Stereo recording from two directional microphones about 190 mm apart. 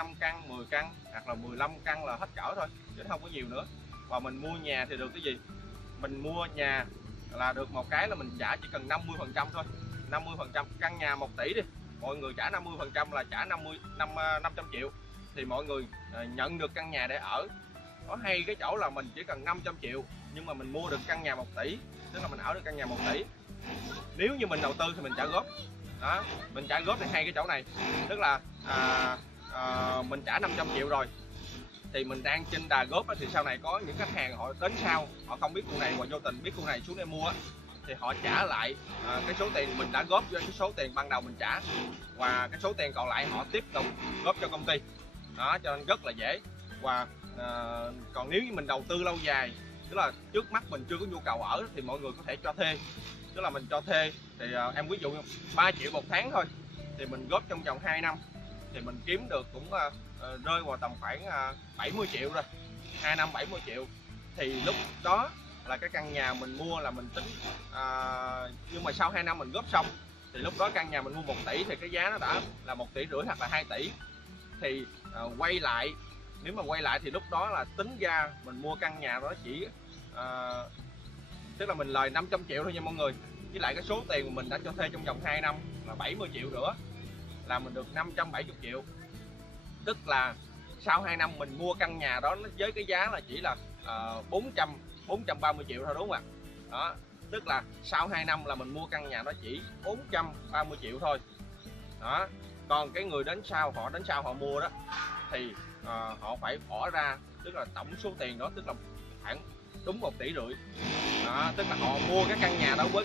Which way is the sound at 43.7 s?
35° left (ahead or behind).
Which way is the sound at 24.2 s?
Centre (ahead or behind).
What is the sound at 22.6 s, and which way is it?
Speech, centre (ahead or behind).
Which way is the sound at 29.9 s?
Centre (ahead or behind).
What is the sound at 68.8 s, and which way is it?
Speech, centre (ahead or behind).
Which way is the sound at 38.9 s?
35° left (ahead or behind).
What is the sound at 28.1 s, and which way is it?
Speech, centre (ahead or behind).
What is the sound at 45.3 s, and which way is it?
Speech, centre (ahead or behind).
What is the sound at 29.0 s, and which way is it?
Livestock, 5° left (ahead or behind).